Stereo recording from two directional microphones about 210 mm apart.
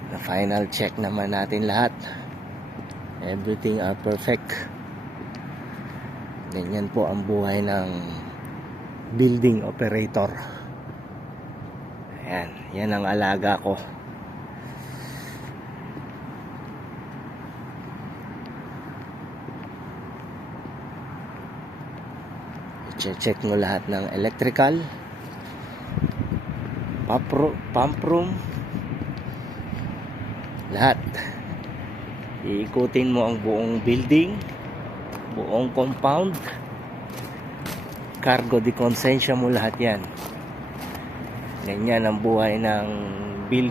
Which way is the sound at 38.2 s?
10° right (ahead or behind).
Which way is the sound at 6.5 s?
15° right (ahead or behind).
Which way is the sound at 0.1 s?
15° right (ahead or behind).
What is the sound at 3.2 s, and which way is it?
Speech, 20° right (ahead or behind).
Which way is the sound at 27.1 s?
10° right (ahead or behind).